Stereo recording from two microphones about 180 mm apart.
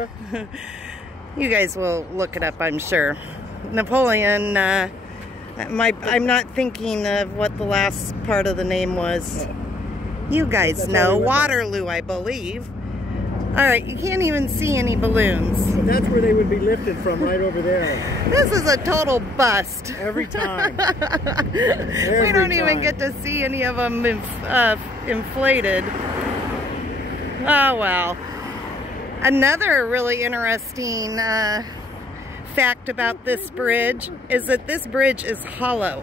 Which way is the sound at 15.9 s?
55° left (ahead or behind).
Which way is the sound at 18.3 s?
20° right (ahead or behind).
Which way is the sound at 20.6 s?
20° right (ahead or behind).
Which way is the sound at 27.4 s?
10° right (ahead or behind).